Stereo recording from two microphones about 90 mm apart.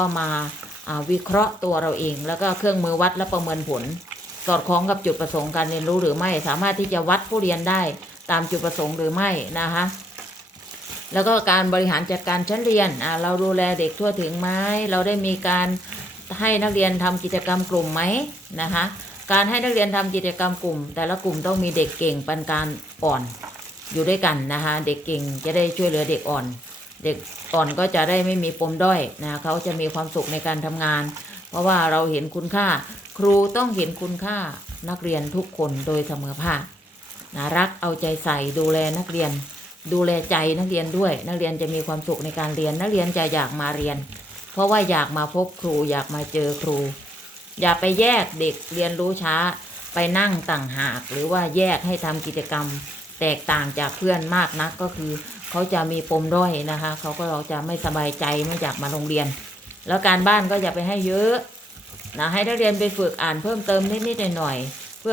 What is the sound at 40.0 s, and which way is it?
Speech, 25° left (ahead or behind).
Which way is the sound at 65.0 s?
15° left (ahead or behind).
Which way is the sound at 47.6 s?
20° left (ahead or behind).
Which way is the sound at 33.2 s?
35° left (ahead or behind).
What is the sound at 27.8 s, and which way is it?
Speech, 25° left (ahead or behind).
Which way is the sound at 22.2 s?
25° left (ahead or behind).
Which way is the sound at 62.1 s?
20° left (ahead or behind).